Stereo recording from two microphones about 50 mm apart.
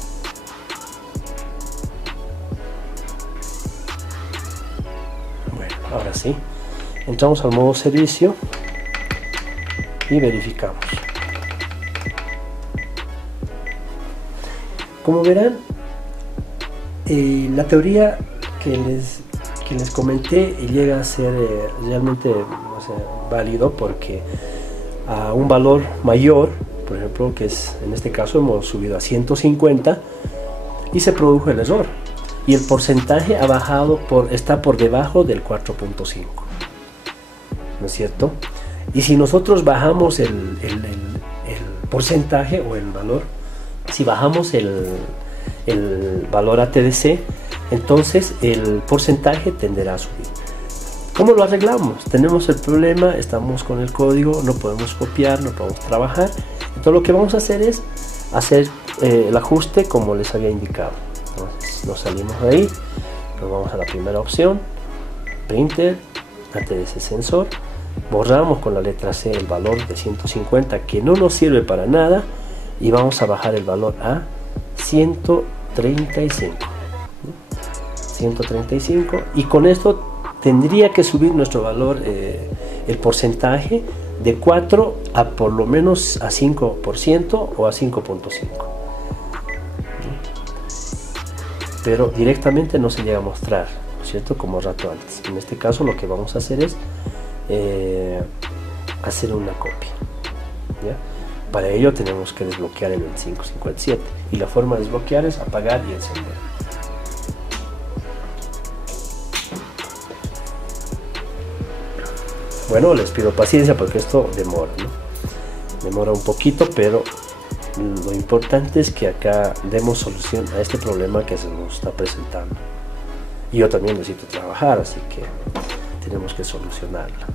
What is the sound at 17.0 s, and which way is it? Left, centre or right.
Speech, right.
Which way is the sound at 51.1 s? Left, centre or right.
Centre.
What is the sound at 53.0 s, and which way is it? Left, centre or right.
Speech, right.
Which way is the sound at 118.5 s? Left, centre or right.
Right.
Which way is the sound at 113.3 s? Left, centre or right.
Right.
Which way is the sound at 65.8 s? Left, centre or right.
Right.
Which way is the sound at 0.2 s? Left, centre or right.
Centre.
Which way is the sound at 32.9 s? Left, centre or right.
Right.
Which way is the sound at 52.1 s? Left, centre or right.
Right.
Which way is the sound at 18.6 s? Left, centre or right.
Right.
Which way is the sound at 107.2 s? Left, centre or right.
Centre.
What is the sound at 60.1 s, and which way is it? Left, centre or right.
Speech, right.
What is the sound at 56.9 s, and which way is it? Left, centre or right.
Speech, right.